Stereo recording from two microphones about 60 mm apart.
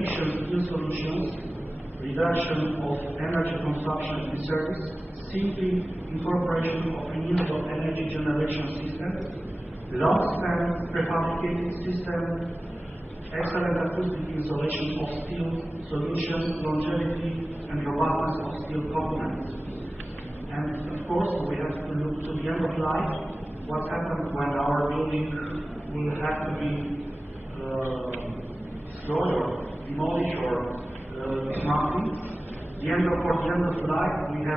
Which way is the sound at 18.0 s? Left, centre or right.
Left.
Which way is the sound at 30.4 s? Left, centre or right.
Centre.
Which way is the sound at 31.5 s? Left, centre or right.
Left.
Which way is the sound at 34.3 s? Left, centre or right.
Centre.